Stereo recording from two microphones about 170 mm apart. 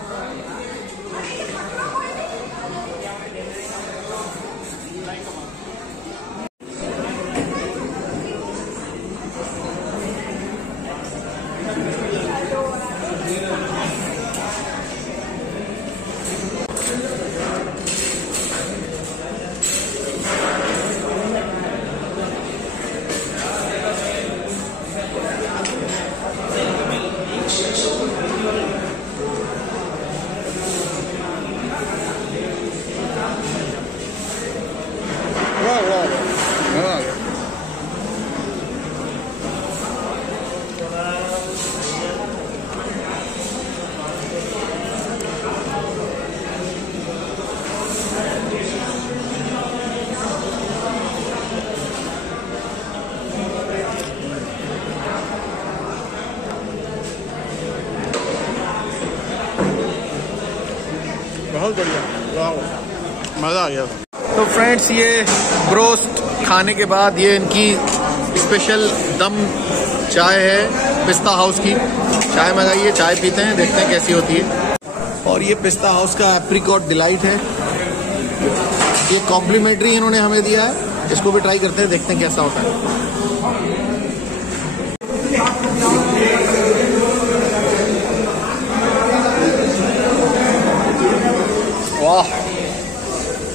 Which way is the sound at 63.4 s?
Centre (ahead or behind).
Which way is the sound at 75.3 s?
45° left (ahead or behind).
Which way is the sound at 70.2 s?
Centre (ahead or behind).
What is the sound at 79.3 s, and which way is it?
Speech, 30° left (ahead or behind).